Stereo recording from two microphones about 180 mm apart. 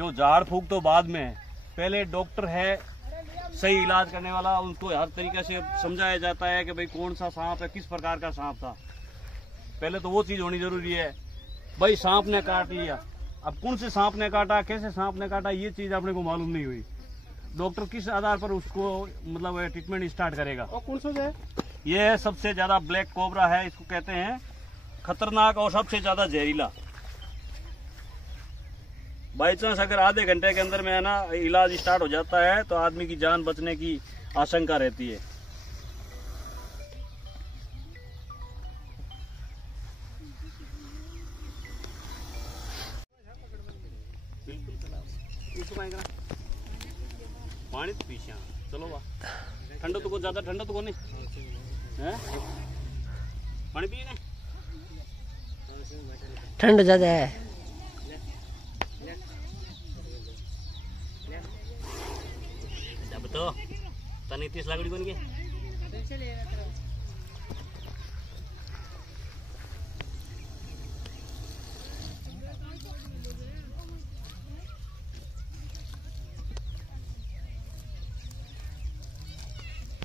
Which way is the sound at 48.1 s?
5° left (ahead or behind).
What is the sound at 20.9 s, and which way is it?
Speech, 25° left (ahead or behind).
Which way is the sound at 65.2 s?
45° right (ahead or behind).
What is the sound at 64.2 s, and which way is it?
Speech, centre (ahead or behind).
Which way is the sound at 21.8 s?
10° right (ahead or behind).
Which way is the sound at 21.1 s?
10° left (ahead or behind).